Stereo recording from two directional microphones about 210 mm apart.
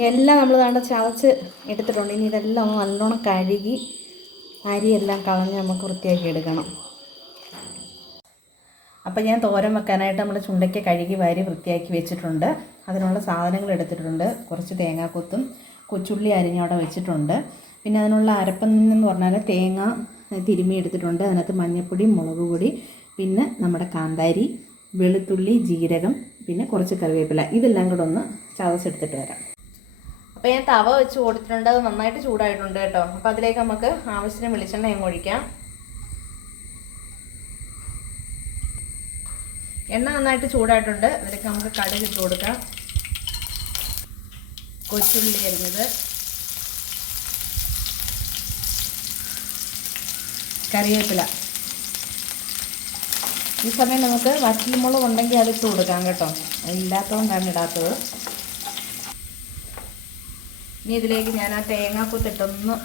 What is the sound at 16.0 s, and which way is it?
A woman's voice, 20° left (ahead or behind).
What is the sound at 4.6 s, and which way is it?
Speech, 35° left (ahead or behind).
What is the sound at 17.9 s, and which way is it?
A woman's voice, 25° left (ahead or behind).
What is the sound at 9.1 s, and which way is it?
A woman's voice, 10° left (ahead or behind).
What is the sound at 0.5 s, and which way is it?
Speech, 35° left (ahead or behind).